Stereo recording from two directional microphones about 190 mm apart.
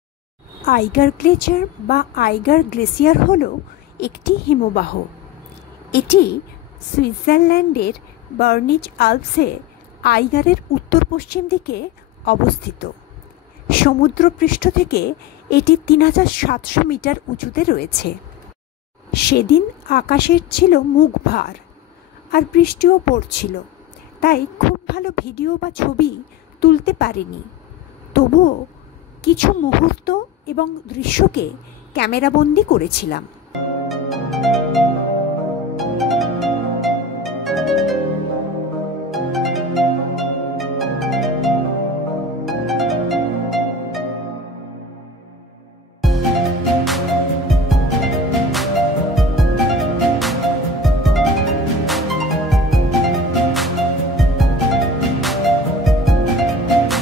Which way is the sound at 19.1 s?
60° left (ahead or behind).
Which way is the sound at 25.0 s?
60° left (ahead or behind).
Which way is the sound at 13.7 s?
55° left (ahead or behind).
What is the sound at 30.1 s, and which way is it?
A woman's voice, 55° left (ahead or behind).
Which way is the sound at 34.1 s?
Centre (ahead or behind).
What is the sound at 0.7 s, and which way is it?
A woman's voice, 50° left (ahead or behind).